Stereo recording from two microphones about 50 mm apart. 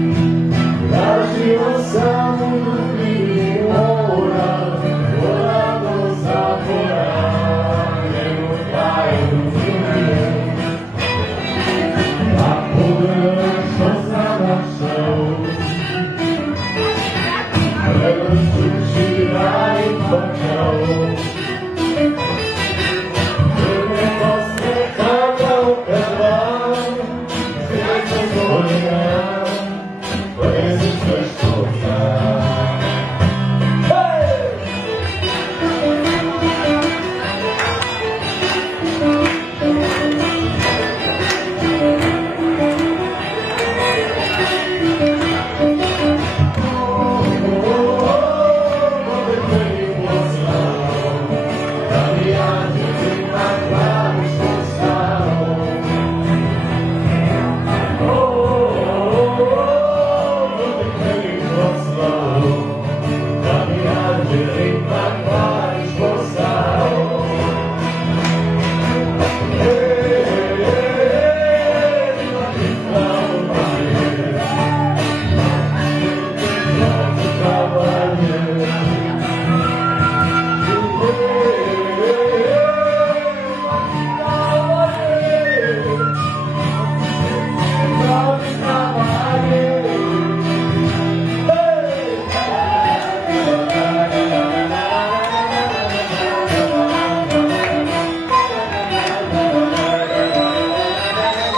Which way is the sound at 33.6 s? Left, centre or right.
Right.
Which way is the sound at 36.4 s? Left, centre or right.
Right.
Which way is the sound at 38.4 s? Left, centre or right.
Right.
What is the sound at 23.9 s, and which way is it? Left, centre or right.
Music, centre.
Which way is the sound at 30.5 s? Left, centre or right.
Centre.